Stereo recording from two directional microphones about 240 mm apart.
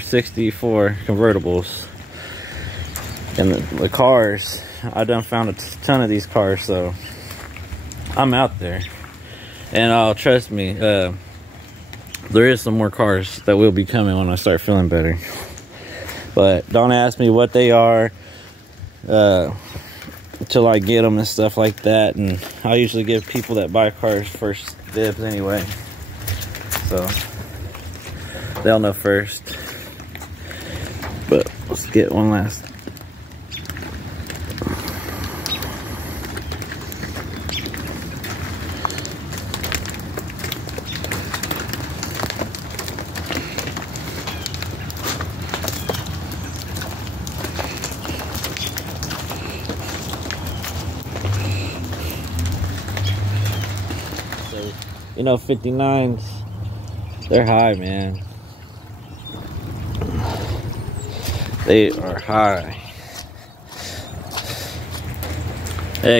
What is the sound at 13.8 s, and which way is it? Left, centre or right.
Speech, right.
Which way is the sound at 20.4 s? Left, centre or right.
Right.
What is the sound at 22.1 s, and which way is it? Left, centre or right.
Speech, right.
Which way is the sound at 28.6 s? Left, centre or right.
Centre.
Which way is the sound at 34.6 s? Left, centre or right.
Centre.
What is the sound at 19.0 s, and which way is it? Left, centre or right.
Speech, right.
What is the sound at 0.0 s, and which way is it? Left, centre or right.
Speech, centre.